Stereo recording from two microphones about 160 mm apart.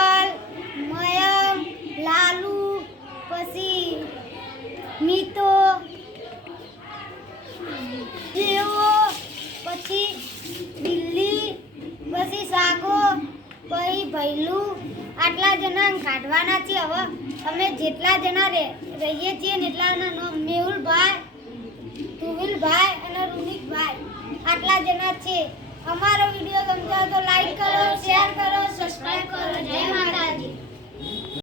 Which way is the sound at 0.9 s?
15° right (ahead or behind).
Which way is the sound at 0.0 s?
15° right (ahead or behind).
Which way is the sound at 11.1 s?
10° right (ahead or behind).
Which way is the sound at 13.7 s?
20° right (ahead or behind).